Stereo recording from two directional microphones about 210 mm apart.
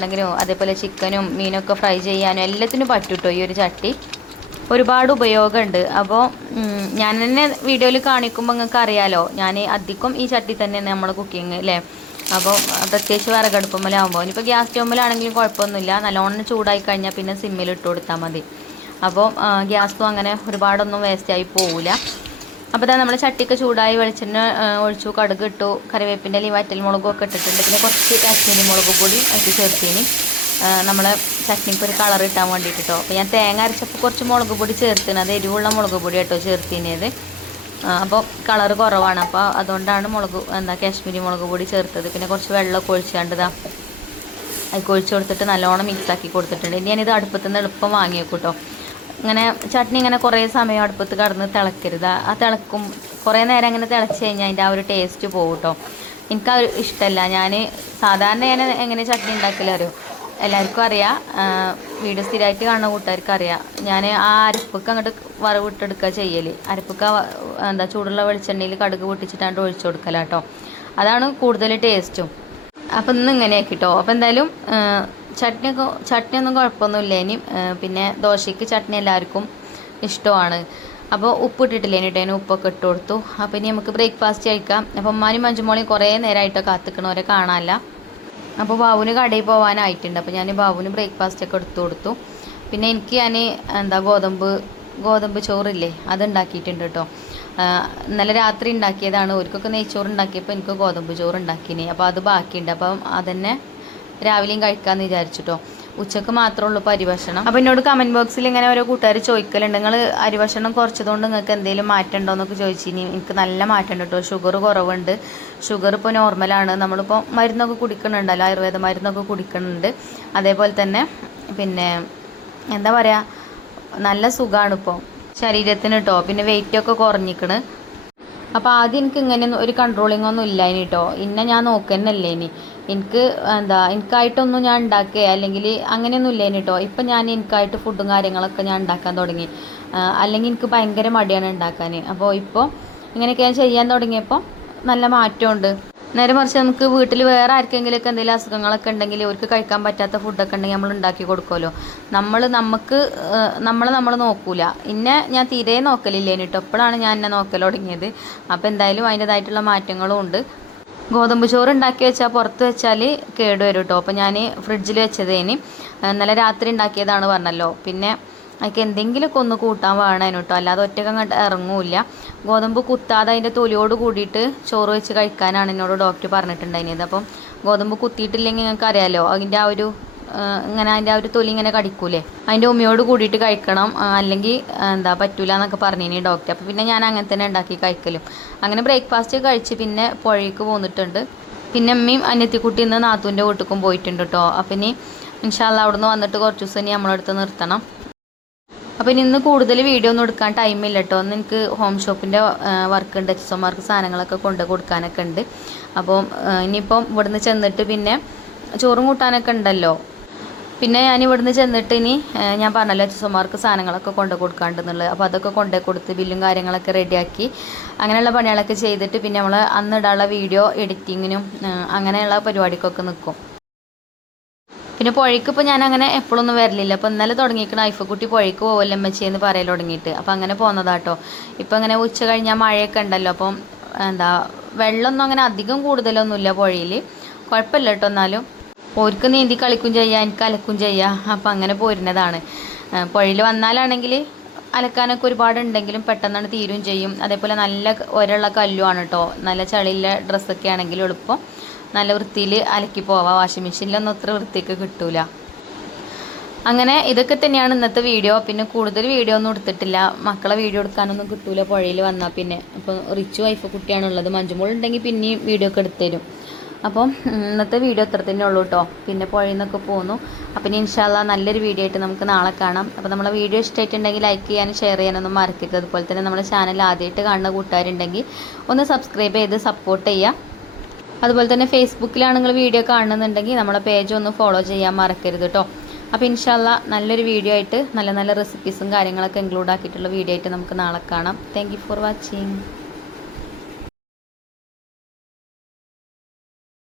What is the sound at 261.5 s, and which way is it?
A woman's voice, 30° left (ahead or behind).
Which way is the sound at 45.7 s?
10° left (ahead or behind).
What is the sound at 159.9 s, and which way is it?
A woman's voice, 15° left (ahead or behind).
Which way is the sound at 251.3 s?
10° left (ahead or behind).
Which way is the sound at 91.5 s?
15° left (ahead or behind).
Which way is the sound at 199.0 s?
10° left (ahead or behind).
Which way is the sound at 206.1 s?
10° left (ahead or behind).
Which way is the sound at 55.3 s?
30° left (ahead or behind).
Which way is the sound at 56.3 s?
10° left (ahead or behind).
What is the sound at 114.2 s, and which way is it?
A woman's voice, 15° left (ahead or behind).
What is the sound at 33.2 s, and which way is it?
A woman's voice, 10° left (ahead or behind).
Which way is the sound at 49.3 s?
10° left (ahead or behind).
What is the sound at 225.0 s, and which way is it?
A woman's voice, 5° left (ahead or behind).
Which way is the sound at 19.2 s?
10° left (ahead or behind).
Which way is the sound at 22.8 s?
10° left (ahead or behind).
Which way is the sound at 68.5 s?
10° left (ahead or behind).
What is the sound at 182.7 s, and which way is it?
A woman's voice, 10° left (ahead or behind).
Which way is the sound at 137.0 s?
20° left (ahead or behind).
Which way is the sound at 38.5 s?
5° left (ahead or behind).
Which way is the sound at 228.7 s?
5° left (ahead or behind).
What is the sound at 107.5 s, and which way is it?
Speech, 10° left (ahead or behind).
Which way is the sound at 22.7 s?
10° left (ahead or behind).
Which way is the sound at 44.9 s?
5° left (ahead or behind).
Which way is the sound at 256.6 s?
10° left (ahead or behind).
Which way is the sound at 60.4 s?
10° left (ahead or behind).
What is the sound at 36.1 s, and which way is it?
A woman's voice, 10° left (ahead or behind).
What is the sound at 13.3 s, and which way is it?
Speech, 10° left (ahead or behind).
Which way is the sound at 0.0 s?
10° left (ahead or behind).